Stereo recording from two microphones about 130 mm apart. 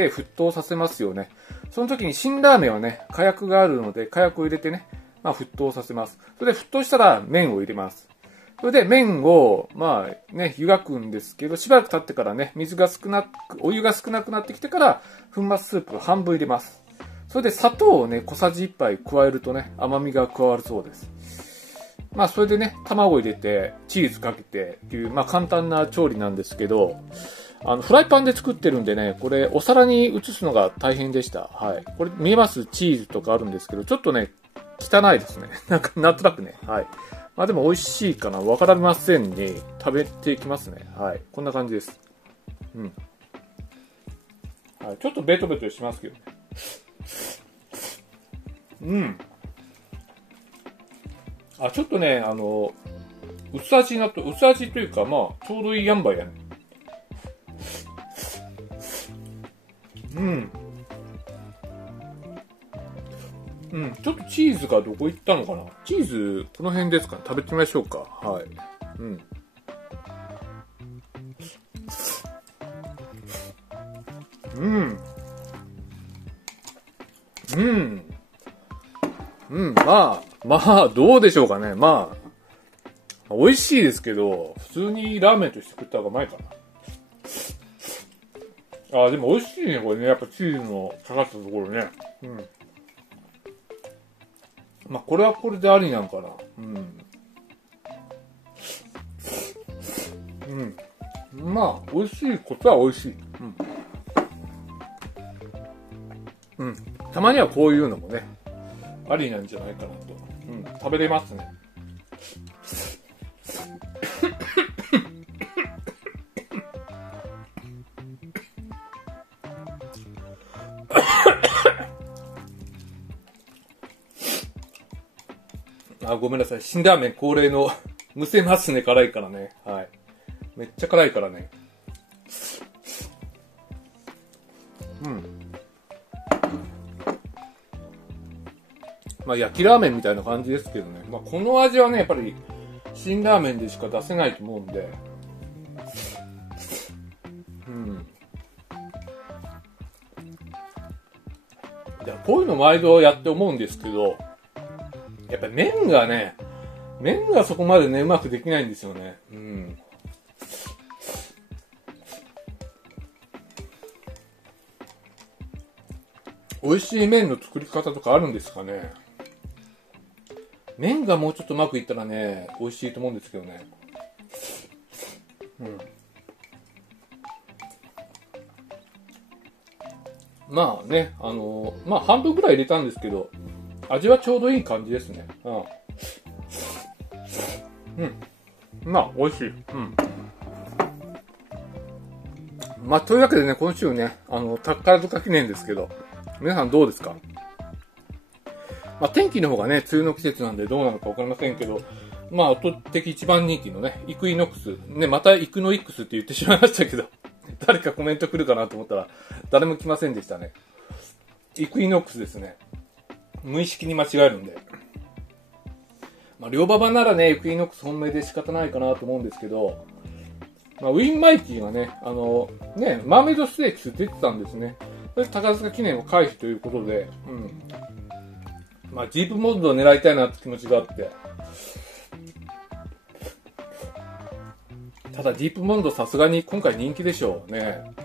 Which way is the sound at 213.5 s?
65° right (ahead or behind).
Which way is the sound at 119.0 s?
Centre (ahead or behind).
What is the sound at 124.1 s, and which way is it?
Sneeze, 60° right (ahead or behind).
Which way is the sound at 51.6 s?
85° right.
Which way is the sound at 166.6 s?
35° right (ahead or behind).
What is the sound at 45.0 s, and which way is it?
Speech, 50° right (ahead or behind).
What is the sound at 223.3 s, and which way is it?
Speech, 35° right (ahead or behind).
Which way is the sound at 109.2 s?
50° right (ahead or behind).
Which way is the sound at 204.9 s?
40° right (ahead or behind).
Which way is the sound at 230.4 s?
50° right (ahead or behind).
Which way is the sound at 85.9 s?
45° right (ahead or behind).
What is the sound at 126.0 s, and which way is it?
Speech, 55° right (ahead or behind).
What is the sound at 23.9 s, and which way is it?
Speech, 25° right (ahead or behind).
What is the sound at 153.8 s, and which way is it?
Speech, 35° right (ahead or behind).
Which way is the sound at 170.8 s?
45° right (ahead or behind).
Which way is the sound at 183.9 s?
45° right (ahead or behind).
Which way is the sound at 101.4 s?
45° right (ahead or behind).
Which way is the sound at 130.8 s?
50° right (ahead or behind).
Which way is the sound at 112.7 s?
90° right.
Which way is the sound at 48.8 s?
75° right (ahead or behind).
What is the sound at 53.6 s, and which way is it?
Speech, 65° right (ahead or behind).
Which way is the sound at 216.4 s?
55° right (ahead or behind).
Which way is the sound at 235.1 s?
50° right (ahead or behind).